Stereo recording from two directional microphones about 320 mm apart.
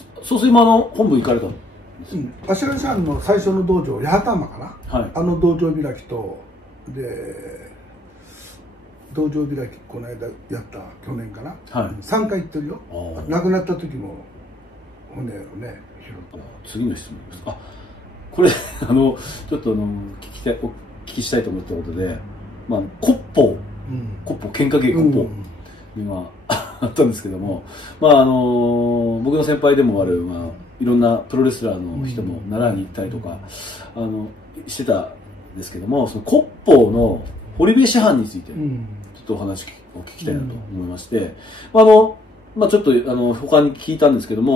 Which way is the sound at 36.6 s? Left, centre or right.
Centre.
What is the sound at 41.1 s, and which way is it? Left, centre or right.
Speech, centre.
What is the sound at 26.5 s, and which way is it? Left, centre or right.
Cough, centre.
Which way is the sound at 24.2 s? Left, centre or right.
Centre.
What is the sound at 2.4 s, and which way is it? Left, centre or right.
Speech, centre.